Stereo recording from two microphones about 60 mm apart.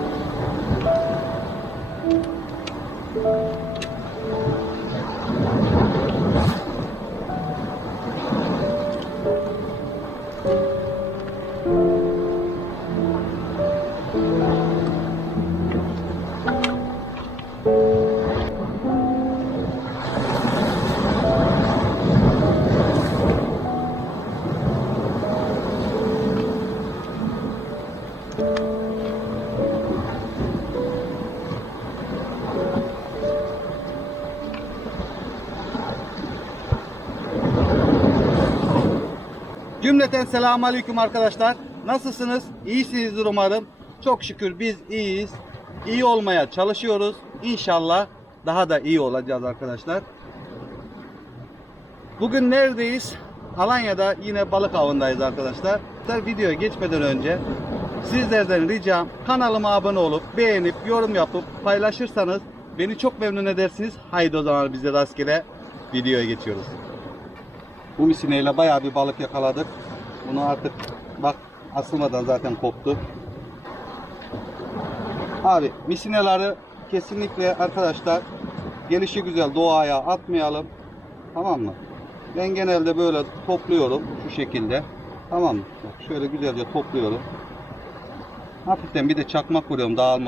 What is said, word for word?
Cümleten selamun aleyküm arkadaşlar. Nasılsınız? İyisinizdir umarım. Çok şükür biz iyiyiz. İyi olmaya çalışıyoruz. İnşallah daha da iyi olacağız arkadaşlar. Bugün neredeyiz? Alanya'da yine balık avındayız arkadaşlar. Videoya geçmeden önce sizlerden ricam kanalıma abone olup beğenip yorum yapıp paylaşırsanız beni çok memnun edersiniz. Haydi o zaman biz de rastgele videoya geçiyoruz. Bu misineyle bayağı bir balık yakaladık. Bunu artık bak asılmadan zaten koptu. Abi misineleri kesinlikle arkadaşlar gelişi güzel doğaya atmayalım. Tamam mı? Ben genelde böyle topluyorum şu şekilde. Tamam mı? Bak şöyle güzelce topluyorum. Hafiften bir de çakmak vuruyorum dağılma.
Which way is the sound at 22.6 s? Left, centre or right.
Left.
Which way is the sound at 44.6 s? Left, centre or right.
Centre.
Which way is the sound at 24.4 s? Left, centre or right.
Left.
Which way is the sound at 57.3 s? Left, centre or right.
Left.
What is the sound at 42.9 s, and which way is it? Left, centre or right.
Speech, centre.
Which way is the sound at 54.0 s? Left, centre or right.
Centre.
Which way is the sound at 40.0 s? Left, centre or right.
Centre.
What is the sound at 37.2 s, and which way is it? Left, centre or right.
Vehicle, left.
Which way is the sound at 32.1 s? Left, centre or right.
Left.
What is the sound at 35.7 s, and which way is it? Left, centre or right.
Vehicle, left.